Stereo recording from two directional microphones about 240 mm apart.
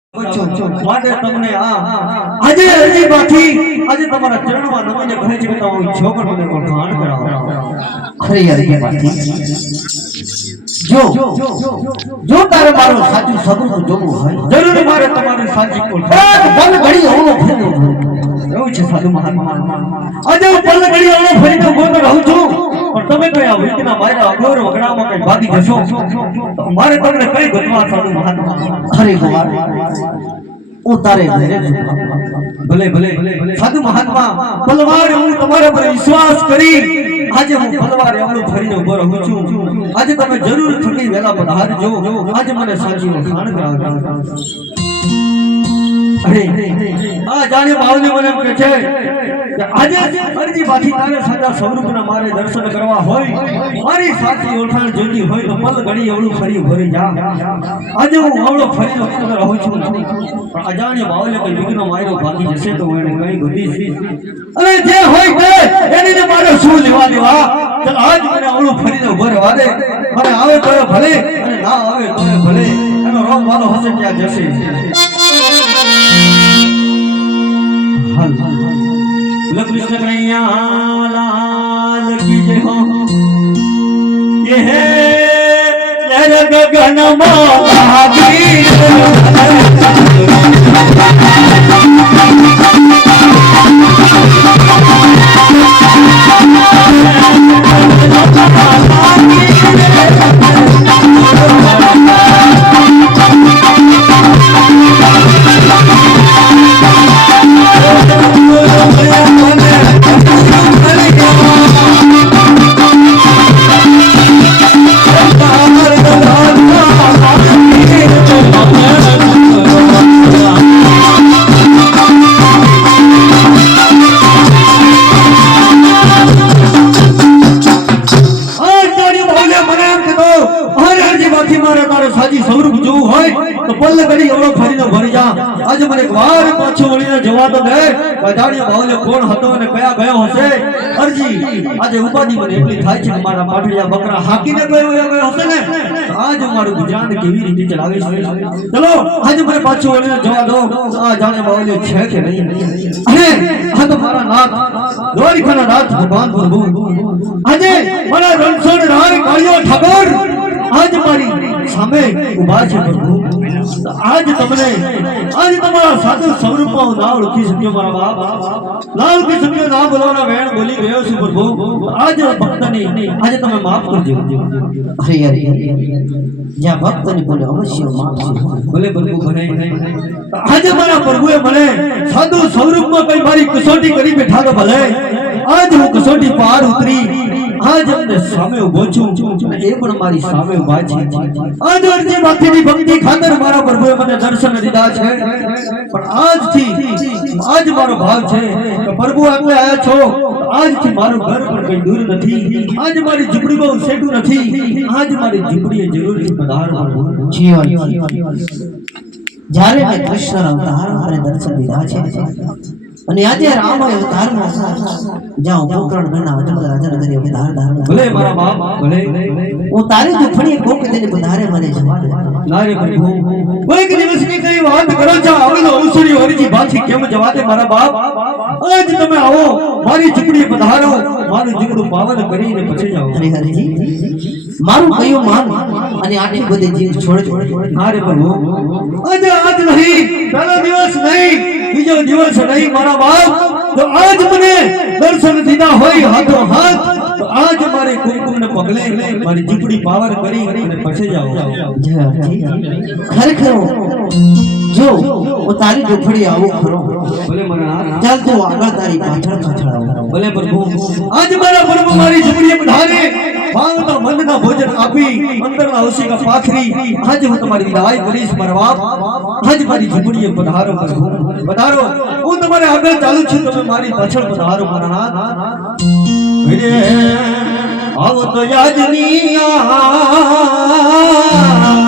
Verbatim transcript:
માટે તમને આ આજે અરજીમાંથી આજે તમારા ચરણમાં નમીને કહે છે કે તમારો છોકરો મને વખાણ કરાવો ખરી અરજીમાંથી જો જો તારે મારો સાચું સબૂત જોવું હોય જરૂરી મારે તમારી સાચી કોલ એક પલ ઘડી હોવો ફેરવો એવું છે સાધુ મહાત્મા આજે પલ ઘડી હોવો ફરીને બોલ રહું છું પણ તમે કઈ આ વિતના મારા અગોર વગડામાં કઈ ભાગી જશો તો મારે તમને કઈ ગતવા સાધુ મહાત્મા ખરી ગવાર ઉતારે ભલે ભલે સાધુ મહાત્મા પલવાર હું તમારા પર વિશ્વાસ કરી આજે હું પલવાર એવડું ફરીને ઉભો રહું છું આજે તમે જરૂર થકી વેલા પધારજો આજે મને સાચી વખાણ કરાવજો અરે આ જાણે બાવને મને એમ કહે છે કે આજે અરજી બાકી તારે સાચા સ્વરૂપના મારે દર્શન કરવા હોય મારી સાચી ઓળખાણ જોઈતી હોય તો પલ ઘડી એવડું ફરી ભરી જા આજે હું આવડો ફરીનો ઉભો રહું છું પણ અજાણ્ય બાવલે કઈ વિઘ્નો માર્યો બાકી જશે તો હું એને કઈ ગધી અરે જે હોય તે એની મારે શું લેવા દેવા ચાલ આજ મને આવડું ફરીને ઉભો રહેવા દે મને આવે તો ભલે અને ના આવે તો ભલે એનો રોગ વાલો હશે ત્યાં જશે હાલ લક્ષ્મણ કનૈયા લાલ કી જય હો ये है नर गगन महावीर आज મને એકવાર પાછો વળીને જવા તો દે અજાણ્યો બાવલે કોણ હતો અને કયા ગયો હશે અરજી આજે ઉપાધિ મને એટલી થાય છે કે મારા પાટડિયા બકરા હાકીને ગયો ગયો હશે ને આજ મારું ગુજરાન કેવી રીતે ચલાવીશ ચલો આજે મને પાછો વળીને જવા દો આ જાણે બાવલે છે કે નહીં અરે આ તો મારા નાથ દ્વારિકાના નાથ ભગવાન પ્રભુ આજે મારા રણછોડ રાય કાળિયો ઠાકોર आज मारी सामे उभा छे प्रभु आज तमने आज तुम्हारा साधु स्वरूप में ना ओळखी शक्यो मारा बाप लाल की शक्यो ना बोलवाना वेण बोली गयो छे प्रभु आज भक्तनी आज तमे माफ करजो अरे यार ज्या भक्तनी बोले अवश्य माफ छे बोले प्रभु बने आज मारा प्रभुए मने साधु स्वरूप में कई मारी कसोटी करी बैठा तो भले आज हूँ कसोटी पार उतरी आज अपने सामे उभो છું અને એ પણ મારી સામે ઉભા છે આજ અરજી માથેની ભક્તિ ખાતર મારા પ્રભુએ મને દર્શન દીધા છે પણ આજથી આજ મારો ભાવ છે કે પ્રભુ આપણે આયા છો આજથી મારું ઘર પણ કઈ દૂર નથી આજ મારી ઝૂંપડીમાં સેટું નથી આજ મારી ઝૂંપડીએ જરૂરથી પધારવાનું જીવન જ્યારે મેં કૃષ્ણ અવતાર મારે દર્શન દીધા છે અને આજે રામ અવતારમાં જાઓ પોકરણ ગણના અજમલ રાજા નગરી અવતાર ધારણ ભલે મારા બાપ ભલે હું તારી દુખણી કોક તેને પધારે મને જવા લારે પ્રભુ કોઈ દિવસની કઈ વાત કરો છો આવેલો અવસરી હરજી બાછી કેમ જવા દે મારા બાપ આજ તમે આવો મારી ઝૂંપડી પધારો મારું જીવડું પાવન કરીને પછી જાઓ અરે હરજી મારું કયું માન અને આટલી બધી જીવ છોડ છોડ મારે પ્રભુ આજ આજ નહીં પહેલો દિવસ નહીં બીજો દિવસ નહીં મારા બાપ તો આજ મને દર્શન દીધા હોય હાથો હાથ તો આજ મારે કુમકુમ ને પગલે મારી ઝૂંપડી પાવર કરી અને પછી જાઓ ખરેખર જો હું તારી ઝૂંપડી આવું ખરો ભલે મને ચાલ તો આગળ તારી પાછળ પાછળ આવો ભલે પ્રભુ આજ મારા પ્રભુ મારી ઝૂંપડીએ પધારે ભાવના મનના ભોજન આપી અંદરના ઓશીકા પાથરી આજ હું તમારી વિદાય કરીશ મારા બાપ આજ મારી ઝૂંપડીએ પધારો પ્રભુ પધારો હું તમારે આગળ ચાલુ છું તમે મારી પાછળ પધારો મારા નાથ રે આવો તો યાજની આ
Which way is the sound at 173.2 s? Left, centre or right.
Left.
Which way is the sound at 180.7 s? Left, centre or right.
Left.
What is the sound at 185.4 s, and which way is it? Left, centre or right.
A man's voice, left.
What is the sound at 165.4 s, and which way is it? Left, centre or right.
A man's voice, left.